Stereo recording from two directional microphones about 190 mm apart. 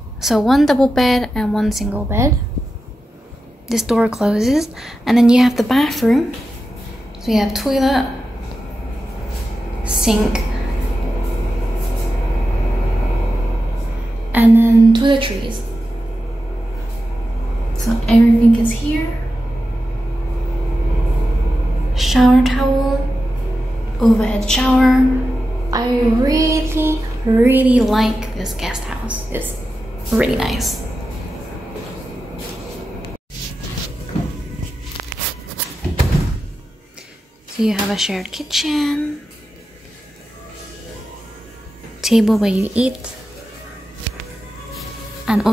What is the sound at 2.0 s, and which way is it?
A woman's voice, 15° right (ahead or behind).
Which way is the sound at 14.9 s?
25° right (ahead or behind).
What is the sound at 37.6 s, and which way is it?
Speech, centre (ahead or behind).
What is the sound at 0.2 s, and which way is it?
A woman's voice, centre (ahead or behind).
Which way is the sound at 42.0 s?
Centre (ahead or behind).